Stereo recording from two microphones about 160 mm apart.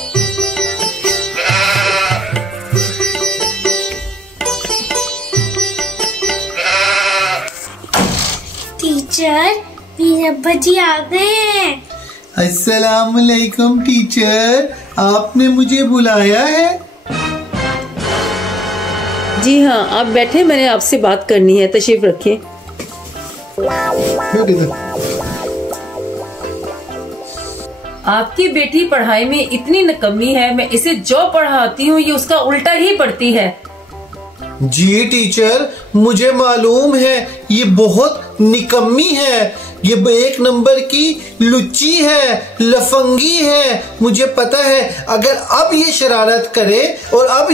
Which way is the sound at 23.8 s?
Centre (ahead or behind).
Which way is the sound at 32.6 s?
20° right (ahead or behind).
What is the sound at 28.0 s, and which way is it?
A woman's voice, 15° right (ahead or behind).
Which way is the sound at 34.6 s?
15° left (ahead or behind).